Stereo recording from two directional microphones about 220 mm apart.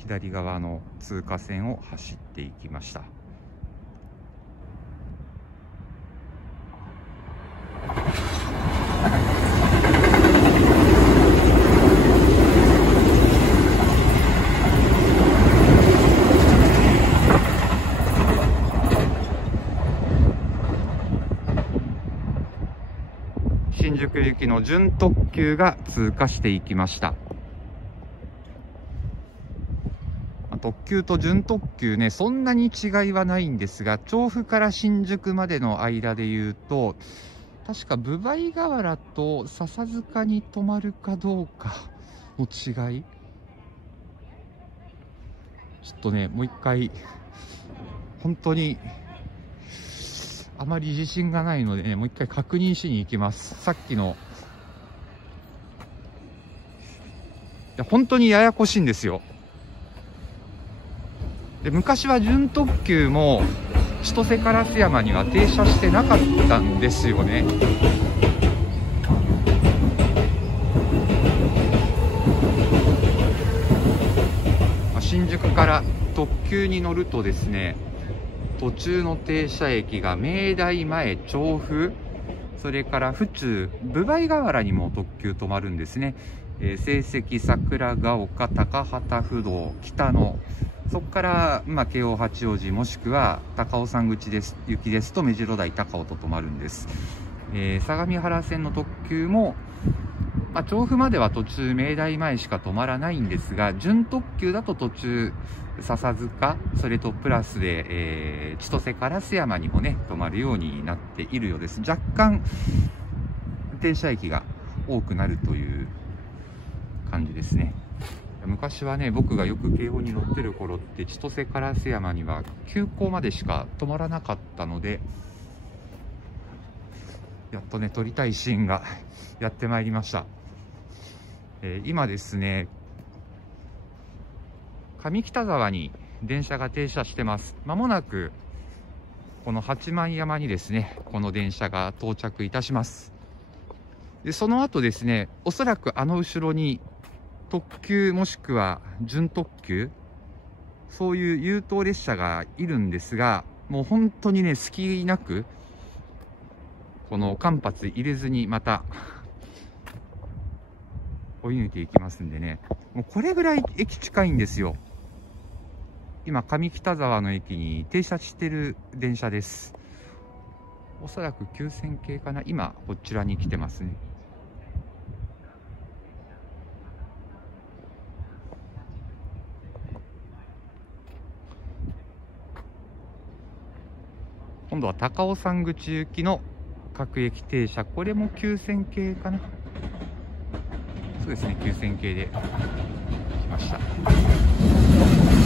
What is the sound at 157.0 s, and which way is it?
Speech, 5° right (ahead or behind).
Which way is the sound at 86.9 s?
10° right (ahead or behind).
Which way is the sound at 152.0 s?
10° right (ahead or behind).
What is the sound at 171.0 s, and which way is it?
Speech, 10° right (ahead or behind).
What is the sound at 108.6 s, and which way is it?
Speech, 10° right (ahead or behind).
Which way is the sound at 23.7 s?
5° right (ahead or behind).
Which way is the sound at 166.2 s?
10° right (ahead or behind).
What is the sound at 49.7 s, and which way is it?
Speech, 15° right (ahead or behind).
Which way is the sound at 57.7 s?
5° right (ahead or behind).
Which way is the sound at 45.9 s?
20° right (ahead or behind).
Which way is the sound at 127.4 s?
15° right (ahead or behind).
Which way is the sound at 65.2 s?
5° right (ahead or behind).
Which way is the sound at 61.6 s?
Centre (ahead or behind).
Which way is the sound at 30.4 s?
15° right (ahead or behind).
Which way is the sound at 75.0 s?
5° right (ahead or behind).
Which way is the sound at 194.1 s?
Centre (ahead or behind).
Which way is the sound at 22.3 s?
10° left (ahead or behind).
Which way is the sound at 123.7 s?
5° left (ahead or behind).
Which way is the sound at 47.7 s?
10° right (ahead or behind).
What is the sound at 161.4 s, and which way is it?
Speech, 10° right (ahead or behind).